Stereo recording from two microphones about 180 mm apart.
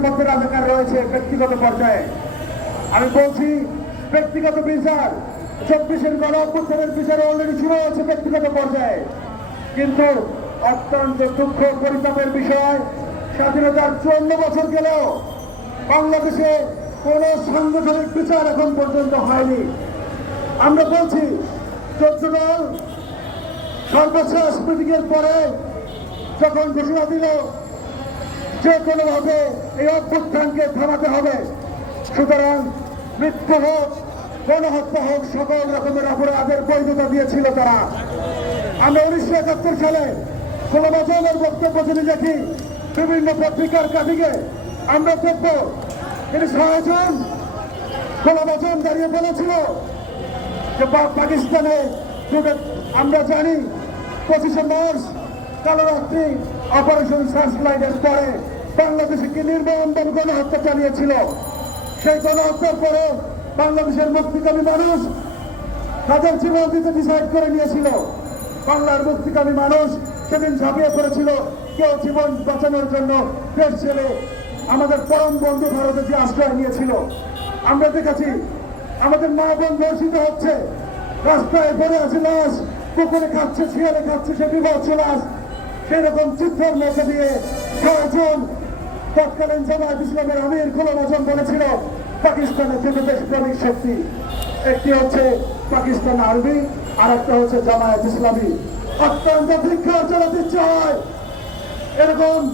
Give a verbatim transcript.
অধিকার রয়েছে ব্যক্তিগত পর্যায়ে। আমি বলছি ব্যক্তিগত বিচার চব্বিশের গণ অভ্যুত্থানের বিচারে অলরেডি শুরু হয়েছে ব্যক্তিগত পর্যায়ে, কিন্তু অত্যন্ত দুঃখ পরিতাপের বিষয় স্বাধীনতার চুয়ান্ন বছর গেলেও বাংলাদেশে কোন সাংগঠনিক বিচার এখন পর্যন্ত হয়নি। আমরা বলছি চোদ্দ দল সর্বশেষ মিটিংয়ের পরে যখন ঘোষণা দিল যে কোনোভাবে এই অভ্যুত্থানকে থামাতে হবে, সুতরাং মৃত্যু হোক গণহত্যা হোক সকল রকমের অপরাধের বৈধতা দিয়েছিল তারা। আমরা উনিশশো একাত্তর সালে ষোলো বছরের বক্তব্য যদি দেখি বিভিন্ন পত্রিকার কাটিকে আমরা দেখব তিনি ছয়জন ষোলো বছর দাঁড়িয়ে বলেছিল যে পাকিস্তানে আমরা জানি পঁচিশে মার্চ কালরাত্রি অপারেশন সার্চলাইটের পরে বাংলাদেশে কি নির্মম গণহত্যা চালিয়েছিল। সেই গণহত্যার পরে বাংলাদেশের মুক্তিকামী মানুষ তাদের জীবন দিতে ডিসাইড করে নিয়েছিল। বাংলার মুক্তিকামী মানুষ সেদিন ঝাঁপিয়ে পড়েছিল, কেউ জীবন বাঁচানোর জন্য দেশ ছেড়ে আমাদের পরম বন্ধু ভারতে যে আশ্রয় নিয়েছিল। আমরা দেখেছি আমাদের মা বোন বর্ষিত হচ্ছে, রাস্তায় পড়ে আছে লাশ, পুকুরে খাচ্ছে, শিয়ালে খাচ্ছে, সে বিভৎস লাশ। সেই রকম চিত্রের মধ্যে দিয়ে ছয়জন তৎকালীন জামায়াত ইসলামের আমির ষোলো বছর বলেছিল পাকিস্তানের দুটো দেশপ্রেমিক শক্তি, একটি হচ্ছে পাকিস্তান আর্মি আর একটা হচ্ছে জামায়াত ইসলামী। অত্যন্ত ধিক্কার জানাতে চায় এরকম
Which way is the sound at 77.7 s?
50° left (ahead or behind).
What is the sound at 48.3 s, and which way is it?
A man's voice, 50° left (ahead or behind).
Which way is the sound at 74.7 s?
50° left (ahead or behind).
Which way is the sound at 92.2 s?
50° left (ahead or behind).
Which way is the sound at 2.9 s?
55° left (ahead or behind).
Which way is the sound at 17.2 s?
50° left (ahead or behind).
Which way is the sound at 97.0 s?
50° left (ahead or behind).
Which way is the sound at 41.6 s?
50° left (ahead or behind).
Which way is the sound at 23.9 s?
50° left (ahead or behind).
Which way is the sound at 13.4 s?
50° left (ahead or behind).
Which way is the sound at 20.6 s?
50° left (ahead or behind).